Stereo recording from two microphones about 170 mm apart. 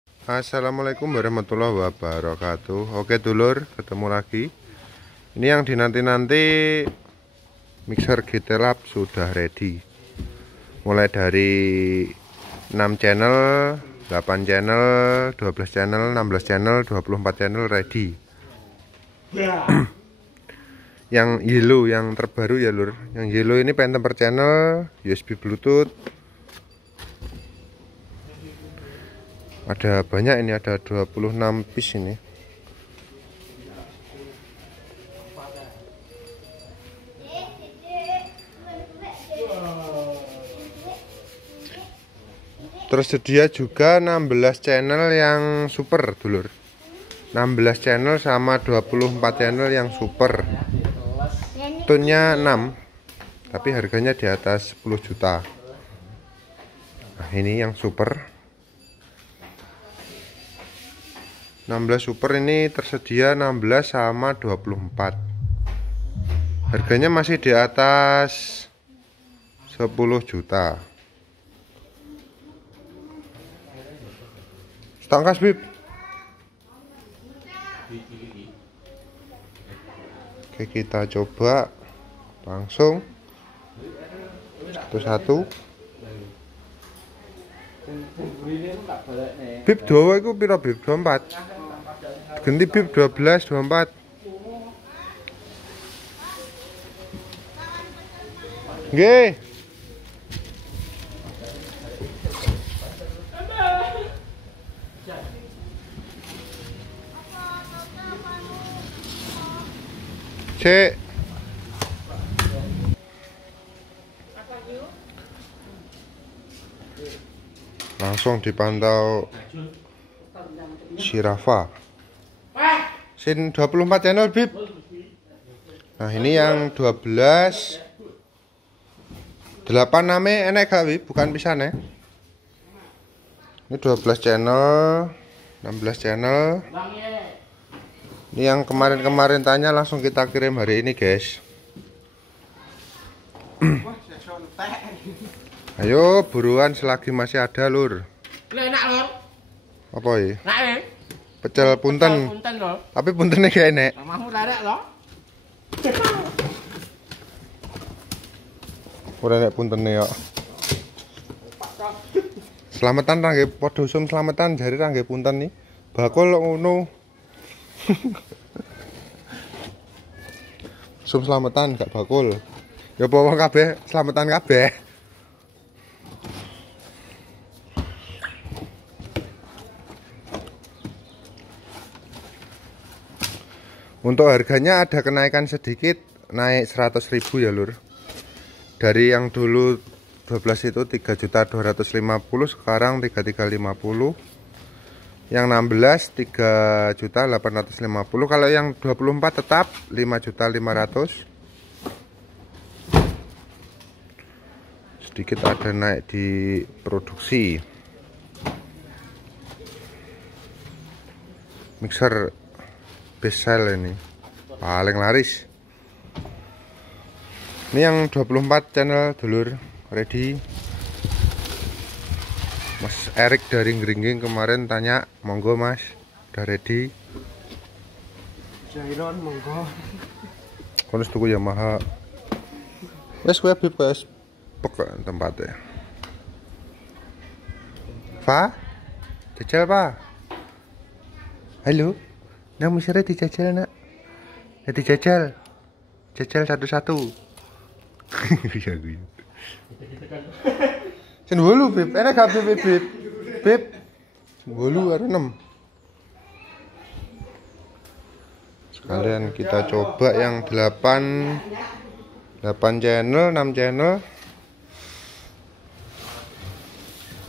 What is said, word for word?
Assalamualaikum warahmatullahi wabarakatuh. Oke dulur, ketemu lagi. Ini yang dinanti-nanti, mixer G T Lab sudah ready. Mulai dari enam channel, delapan channel, dua belas channel, enam belas channel, dua puluh empat channel ready. Yang yellow, yang terbaru ya lur. Yang yellow ini Phantom per channel, U S B Bluetooth. Ada banyak ini, ada dua puluh enam piece ini. Tersedia juga enam belas channel yang super dulur. enam belas channel sama dua puluh empat channel yang super. Tunnya enam, tapi harganya di atas sepuluh juta. Nah, ini yang super. enam belas super ini tersedia enam belas sama dua puluh empat. Harganya masih di atas sepuluh juta. Stangkas bib. Oke, kita coba langsung satu-satu. Bib dua itu piro bib? dua puluh empat. Ganti bib dua belas, dua puluh empat. Nggih. Cek. Langsung dipantau si Rafa. Sin dua puluh empat channel bib. Nah ini yang dua belas. delapan name enek gak bib? Bukan pisan ya. Ini dua belas channel, enam belas channel. Ini yang kemarin-kemarin tanya langsung kita kirim hari ini guys. Ayo buruan selagi masih ada lur. Enak lur. Apa ya? Enak. Pecel punten. Punten lho. Tapi puntennya gak enak. Mahmu larek lho. Ora enak puntene yo. Selamatan ra nggih padha usum selamatan jare ra nggih punten nih. Bakul ngono. Sum selamatan gak bakul. Ya apa wong kabeh selamatan kabeh. Untuk harganya ada kenaikan sedikit, naik seratus ribu ya lur. Dari yang dulu dua belas itu tiga juta dua ratus lima puluh, sekarang tiga tiga lima puluh. Yang enam belas tiga juta delapan ratus lima puluh. Kalau yang dua puluh empat tetap lima juta lima ratus. Sedikit ada naik di produksi. Mixer best sell ini paling laris. Ini yang dua puluh empat channel dulur ready. Mas Erik dari Ngringging kemarin tanya, monggo mas udah ready. Jairon monggo. Kono tuku Yamaha. Wes kowe bib wes pek tempatnya. Fa? Jajal pa? Halo? Nah, musirnya dijajal nak. Ya dijajal. Jajal satu-satu. Bisa gue. Sen bolu bib. Enak gak bib bib? Bib. Sen bolu ada enam. Sekalian kita coba yang delapan delapan channel, enam channel.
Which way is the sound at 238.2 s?
20° left (ahead or behind).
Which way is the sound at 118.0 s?
5° left (ahead or behind).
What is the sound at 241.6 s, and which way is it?
Speech, 15° left (ahead or behind).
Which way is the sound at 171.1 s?
25° left (ahead or behind).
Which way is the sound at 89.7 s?
15° left (ahead or behind).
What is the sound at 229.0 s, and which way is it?
Speech, 10° left (ahead or behind).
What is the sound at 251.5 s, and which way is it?
Speech, 15° right (ahead or behind).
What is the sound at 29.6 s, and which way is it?
Speech, 10° left (ahead or behind).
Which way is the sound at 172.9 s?
20° left (ahead or behind).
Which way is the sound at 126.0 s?
5° left (ahead or behind).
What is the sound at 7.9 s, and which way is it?
Speech, 10° left (ahead or behind).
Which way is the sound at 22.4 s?
15° left (ahead or behind).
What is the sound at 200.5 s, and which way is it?
Speech, 15° left (ahead or behind).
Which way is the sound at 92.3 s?
15° left (ahead or behind).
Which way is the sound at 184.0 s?
15° left (ahead or behind).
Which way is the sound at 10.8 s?
10° left (ahead or behind).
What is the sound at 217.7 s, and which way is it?
Speech, 10° left (ahead or behind).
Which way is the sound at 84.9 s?
5° left (ahead or behind).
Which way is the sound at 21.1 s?
10° left (ahead or behind).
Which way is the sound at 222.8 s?
10° left (ahead or behind).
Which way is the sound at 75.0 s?
15° left (ahead or behind).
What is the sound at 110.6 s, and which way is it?
Speech, 5° left (ahead or behind).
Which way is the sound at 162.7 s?
5° left (ahead or behind).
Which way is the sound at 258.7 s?
5° left (ahead or behind).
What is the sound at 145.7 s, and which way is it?
Speech, 10° left (ahead or behind).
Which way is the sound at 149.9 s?
5° left (ahead or behind).